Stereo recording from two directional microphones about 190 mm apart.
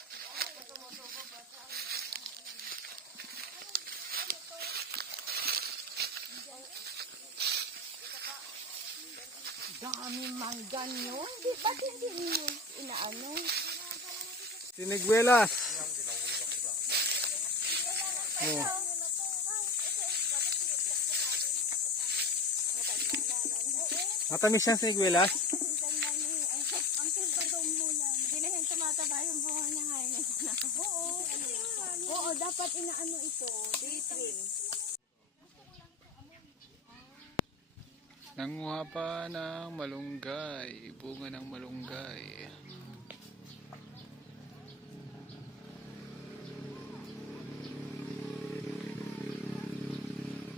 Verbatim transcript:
Daming mangga nyo. Di ba hindi nyo inaano? Siniguelas. Oh. Matamis yan siniguelas? Ang silbadong mo yan. Hindi na yan tumataba yung bunga niya ngayon. Oo. Oo, dapat inaano ito. Day-trim. Nanguha pa ng malunggay, bunga ng malunggay.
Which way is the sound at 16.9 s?
60° right (ahead or behind).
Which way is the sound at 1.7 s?
55° right (ahead or behind).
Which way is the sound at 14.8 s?
15° left (ahead or behind).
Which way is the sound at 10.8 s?
55° right (ahead or behind).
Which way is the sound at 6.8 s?
60° right (ahead or behind).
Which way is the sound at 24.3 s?
15° left (ahead or behind).